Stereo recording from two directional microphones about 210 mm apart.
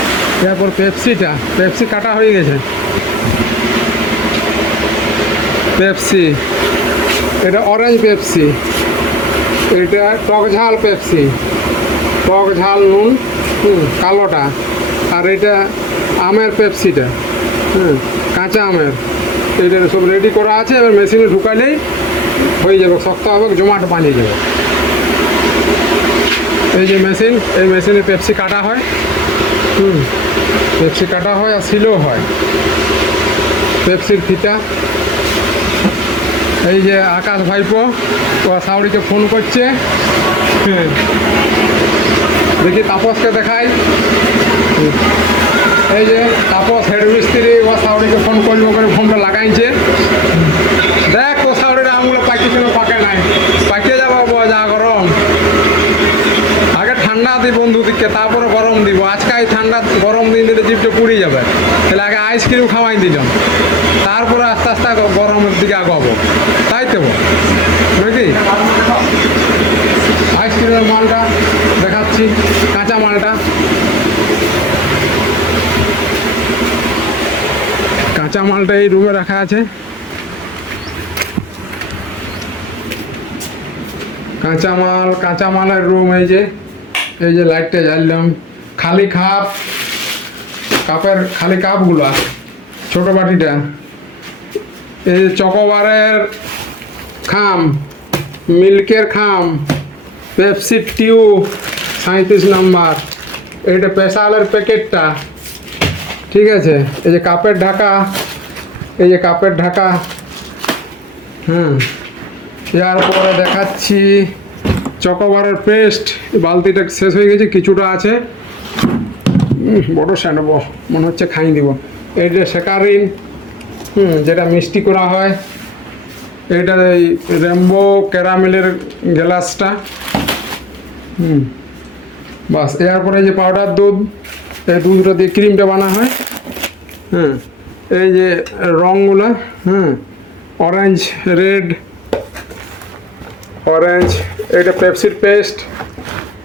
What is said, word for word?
এরপর পেপসিটা, পেপসি কাটা হয়ে গেছে। পেপসি, এটা অরেঞ্জ পেপসি, এটা টক ঝাল পেপসি, টক ঝাল নুন হুম কালোটা। আর এটা আমের পেপসিটা, হ্যাঁ কাঁচা আমের। এটা সব রেডি করা আছে, এবার মেশিনে ঢুকালেই হয়ে যাবে, শক্ত হবে, জমাট বানিয়ে যাবে। এই যে মেশিন, এই মেশিনে পেপসি কাটা হয়, হুম পেপসি কাটা হয় আর সিলও হয়। পেপসির ফিতা। এই যে আকাশ ভাইপো ও সাউরিকে ফোন করছে, দেখি তাপসকে দেখাই। এই যে তাপস হেড মিস্ত্রি ও সাউরিকে ফোন করবো করে ফোনটা লাগাইছে। দেখ ও সাউরির আমগুলো পাকিছিল, পাকে নাই, পাকিয়ে যাবো যা গরম। আগে ঠান্ডা দিই বন্ধু দিকে, তারপরে গরম দিব। আজকে এই ঠান্ডা গরম দিন দিলে জিভটা পুড়ে যাবে, তাহলে আগে আইসক্রিম খাওয়াই দিলাম, তারপরে আস্তে আস্তে গরমের দিকে আগাবো, তাই তো নাকি? আইসক্রিমের মালটা দেখাচ্ছি, কাঁচা মালটা, কাঁচা মালটা এই রুমে রাখা আছে। কাঁচা মাল, কাঁচা মালের রুম। এই যে এই যে লাইটটা জ্বাললাম, খালি কাপ, কাপের খালি কাপগুলো, ছোট বাটিটা। এই যে চকোবারের খাম, মিল্কের খাম, পেপসির টিউব সাঁত্রিশ নাম্বার, এইটা পেশালের প্যাকেটটা, ঠিক আছে। এই যে কাপের ঢাকা, এই যে কাপের ঢাকা, হুম এরপরে দেখাচ্ছি চকোবারের পেস্ট। বালতিটা শেষ হয়ে গেছে, কিছুটা আছে, বড় স্যান্ডব মনে হচ্ছে খাই দিব। এই যে শেকারিন, হুম যেটা মিষ্টি করা হয়, এইটা এই রেমবো ক্যারামেলের গ্লাসটা, হুম বাস। এরপরে যে পাউডার দুধ, এই দুধটা দিয়ে ক্রিমটা বানা হয়, হ্যাঁ। এই যে রঙগুলো, হ্যাঁ অরেঞ্জ, রেড, অরেঞ্জ, এটা পেপসির পেস্ট,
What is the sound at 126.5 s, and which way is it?
Speech, 55° left (ahead or behind).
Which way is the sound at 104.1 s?
40° left (ahead or behind).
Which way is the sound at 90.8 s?
45° left (ahead or behind).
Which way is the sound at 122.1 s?
40° left (ahead or behind).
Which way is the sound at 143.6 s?
55° left (ahead or behind).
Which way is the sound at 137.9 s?
50° left (ahead or behind).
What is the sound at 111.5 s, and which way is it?
Speech, 40° left (ahead or behind).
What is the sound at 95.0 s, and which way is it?
Speech, 50° left (ahead or behind).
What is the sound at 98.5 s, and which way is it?
Speech, 40° left (ahead or behind).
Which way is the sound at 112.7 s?
40° left (ahead or behind).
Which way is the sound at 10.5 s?
40° left (ahead or behind).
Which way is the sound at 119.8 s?
45° left (ahead or behind).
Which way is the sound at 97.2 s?
45° left (ahead or behind).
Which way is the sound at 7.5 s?
45° left (ahead or behind).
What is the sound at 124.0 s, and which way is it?
Speech, 40° left (ahead or behind).